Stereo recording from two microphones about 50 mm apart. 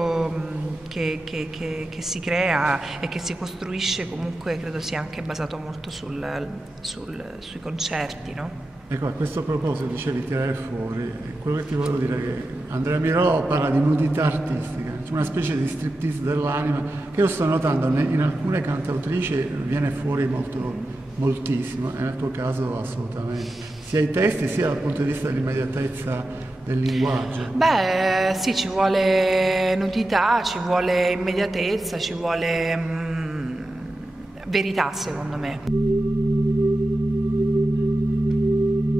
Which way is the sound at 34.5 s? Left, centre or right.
Centre.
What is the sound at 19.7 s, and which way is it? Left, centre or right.
A man's voice, right.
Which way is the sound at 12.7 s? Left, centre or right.
Right.